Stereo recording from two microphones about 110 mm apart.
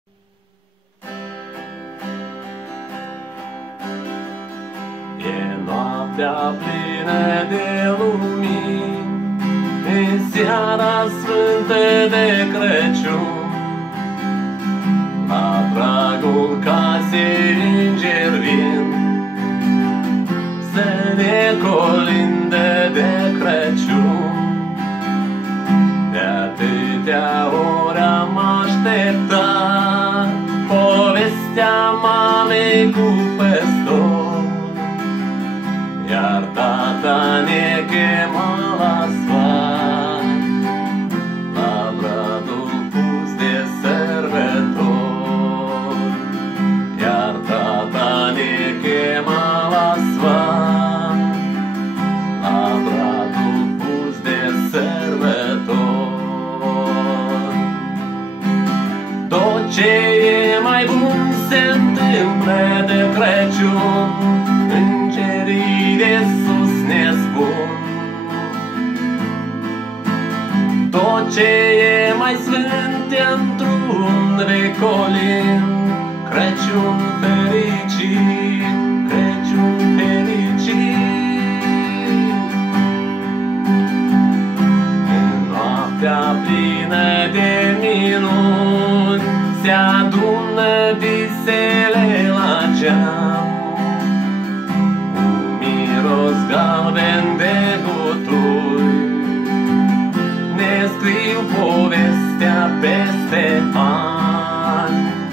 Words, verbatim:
E noaptea plină de lumini, e seara sfântă de Crăciun, la pragul casei îngeri vin, să ne colinde de Crăciun. De atâtea ori am așteptat povestea mamei cu păstor, iar tata ne chema la sfat, la bradul pus de sărbători. Iar tata ne chema la sfat, la bradul pus de sărbători. Tot ce e mai bun se întâmplă de Crăciun, îngerii de sus ne spun. Tot ce e mai sfânt într-un recolin, Crăciun fericit, Crăciun fericit. În noaptea plină de minuni se adună visele la geam, cu miros galben de guturi, ne scriu povestea peste ani.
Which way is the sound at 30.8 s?
10° left (ahead or behind).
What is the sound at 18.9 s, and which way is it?
Music, 25° left (ahead or behind).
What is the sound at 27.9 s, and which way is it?
Music, 5° left (ahead or behind).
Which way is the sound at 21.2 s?
15° left (ahead or behind).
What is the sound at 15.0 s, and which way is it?
Music, 10° left (ahead or behind).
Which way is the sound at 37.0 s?
10° left (ahead or behind).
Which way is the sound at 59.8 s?
10° left (ahead or behind).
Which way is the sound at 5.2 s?
10° left (ahead or behind).